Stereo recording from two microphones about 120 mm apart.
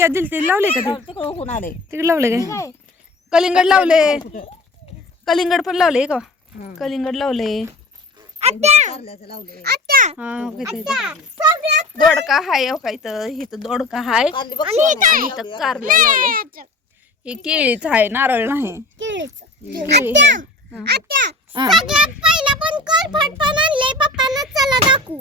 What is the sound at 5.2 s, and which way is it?
Speech, centre (ahead or behind).